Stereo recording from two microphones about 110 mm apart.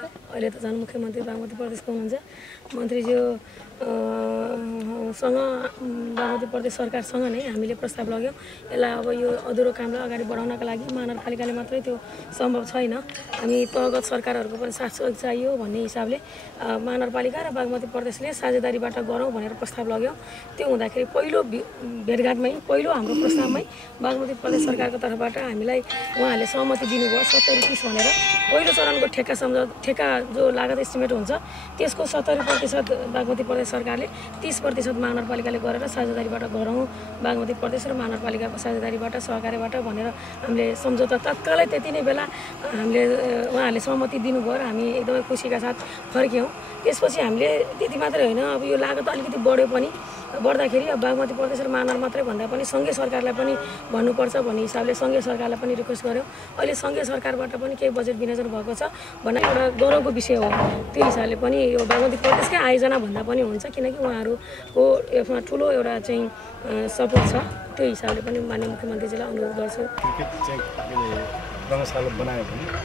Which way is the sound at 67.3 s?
5° left (ahead or behind).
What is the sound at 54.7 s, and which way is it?
Speech, 10° left (ahead or behind).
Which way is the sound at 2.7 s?
Centre (ahead or behind).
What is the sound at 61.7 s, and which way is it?
Speech, 15° right (ahead or behind).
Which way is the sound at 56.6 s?
5° left (ahead or behind).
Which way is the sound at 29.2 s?
5° left (ahead or behind).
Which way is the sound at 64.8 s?
Centre (ahead or behind).